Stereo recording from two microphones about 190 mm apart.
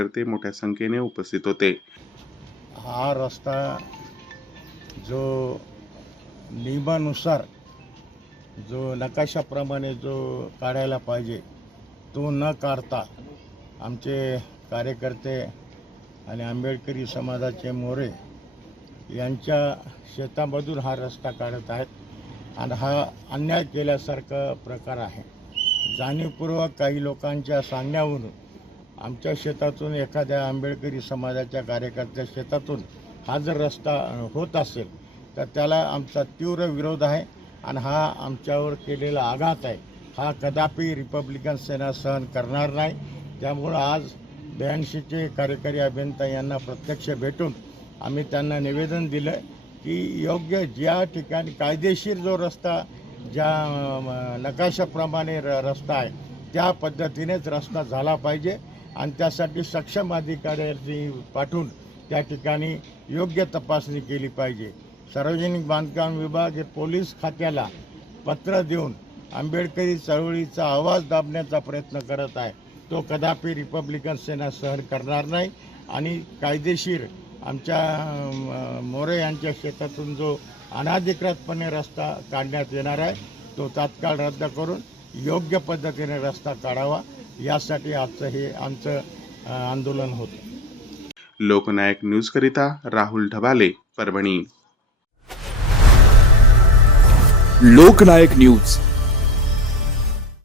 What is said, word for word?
ते मोठ्या संख्येने उपस्थित होते। हा रस्ता जो नियमानुसार जो नकाशाप्रमाणे जो काढायला पाहिजे तो न काढता आमचे कार्यकर्ते आणि आंबेडकरी समाजाचे मोरे यांच्या शेतामधून हा रस्ता काढत आहेत आणि हा अन्याय केल्यासारखा प्रकार आहे। जाणीवपूर्वक काही लोकांच्या सांगण्यावरून आमच्या शेतातून एखाद्या आंबेडकरी समाजाच्या कार्यकर्त्या शेतातून हा जर रस्ता होत असेल तर त्याला आमचा तीव्र विरोध आहे आणि हा आमच्यावर केलेला आघात आहे। हा कदापि रिपब्लिकन सेना सहन करणार नाही। त्यामुळे आज ब्याऐंशीचे कार्यकारी अभियंता यांना प्रत्यक्ष भेटून आम्ही त्यांना निवेदन दिलं की योग्य ज्या ठिकाणी कायदेशीर जो रस्ता ज्या नकाशाप्रमाणे र रस्ता आहे त्या पद्धतीनेच रस्ता झाला पाहिजे आणि त्यासाठी सक्षम अधिकाऱ्यांनी पाठवून त्या ठिकाणी योग्य तपासणी केली पाहिजे। सार्वजनिक बांधकाम विभाग हे पोलीस खात्याला पत्र देऊन आंबेडकरी चळवळीचा आवाज दाबण्याचा प्रयत्न करत आहे। तो कदापि रिपब्लिकन सेना सहन करणार नाही आणि कायदेशीर आमच्या मोरे यांच्या शेतातून जो अनाधिकृतपणे रस्ता काढण्यात येणार आहे तो तात्काळ रद्द करून योग्य पद्धतीने रस्ता काढावा यासाठी आजचं हे आमचं आंदोलन होतं। लोकनायक न्यूज करिता राहुल ढबाले, परभणी। लोकनायक न्यूज।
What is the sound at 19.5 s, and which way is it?
Speech, 30° left (ahead or behind).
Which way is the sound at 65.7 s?
20° left (ahead or behind).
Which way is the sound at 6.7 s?
20° left (ahead or behind).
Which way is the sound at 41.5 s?
25° left (ahead or behind).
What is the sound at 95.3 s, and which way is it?
Whoosh, centre (ahead or behind).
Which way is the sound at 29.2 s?
30° left (ahead or behind).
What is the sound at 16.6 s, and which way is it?
Speech, 20° left (ahead or behind).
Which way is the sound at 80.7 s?
25° left (ahead or behind).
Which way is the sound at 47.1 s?
15° left (ahead or behind).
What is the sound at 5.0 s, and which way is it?
Speech, 20° left (ahead or behind).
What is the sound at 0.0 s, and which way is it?
Speech, 5° right (ahead or behind).